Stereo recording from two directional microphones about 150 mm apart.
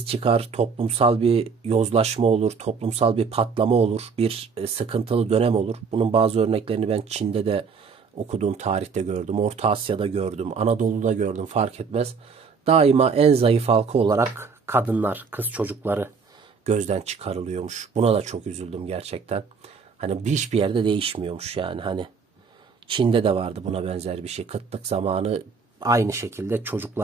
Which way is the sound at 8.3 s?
50° right (ahead or behind).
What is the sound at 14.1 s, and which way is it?
Speech, 15° right (ahead or behind).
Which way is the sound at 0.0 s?
40° right (ahead or behind).